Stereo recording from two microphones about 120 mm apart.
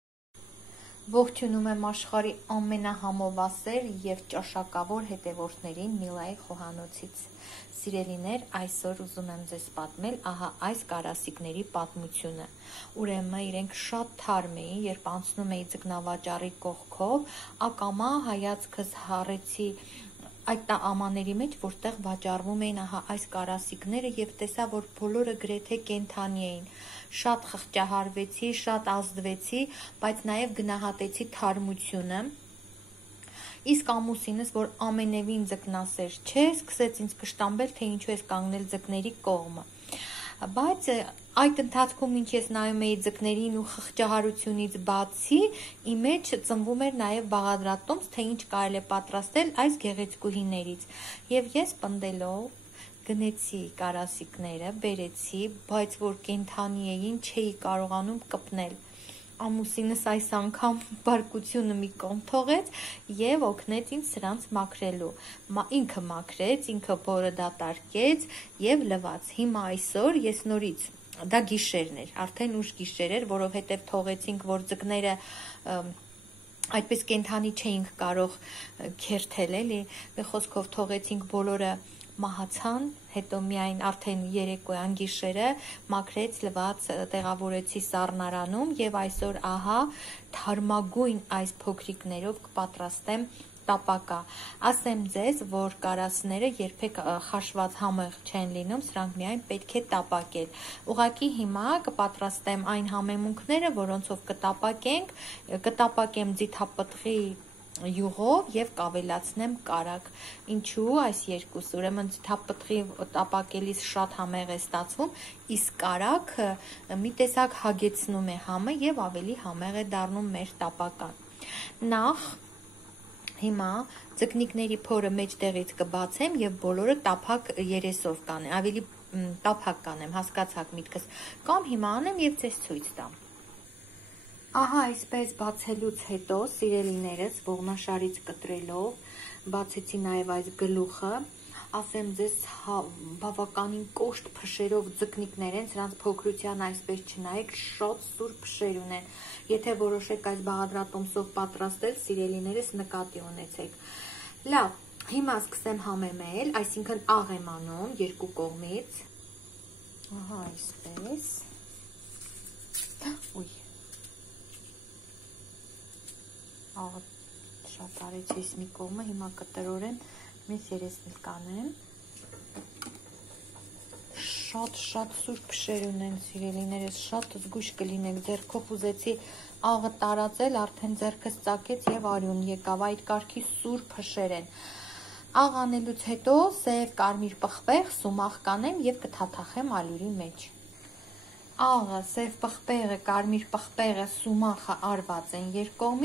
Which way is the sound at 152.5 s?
15° left (ahead or behind).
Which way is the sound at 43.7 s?
Centre (ahead or behind).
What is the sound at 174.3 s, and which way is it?
Speech, 5° right (ahead or behind).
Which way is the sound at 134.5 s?
15° left (ahead or behind).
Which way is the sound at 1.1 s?
5° left (ahead or behind).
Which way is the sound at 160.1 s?
40° left (ahead or behind).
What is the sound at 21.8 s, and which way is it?
Speech, centre (ahead or behind).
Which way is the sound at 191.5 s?
5° left (ahead or behind).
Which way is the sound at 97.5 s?
Centre (ahead or behind).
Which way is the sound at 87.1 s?
Centre (ahead or behind).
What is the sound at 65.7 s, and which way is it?
Speech, 5° left (ahead or behind).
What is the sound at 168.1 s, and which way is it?
Speech, centre (ahead or behind).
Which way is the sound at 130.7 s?
Centre (ahead or behind).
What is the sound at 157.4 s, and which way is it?
Speech, centre (ahead or behind).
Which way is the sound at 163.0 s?
10° left (ahead or behind).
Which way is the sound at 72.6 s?
10° left (ahead or behind).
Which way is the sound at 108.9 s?
Centre (ahead or behind).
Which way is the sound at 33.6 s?
5° left (ahead or behind).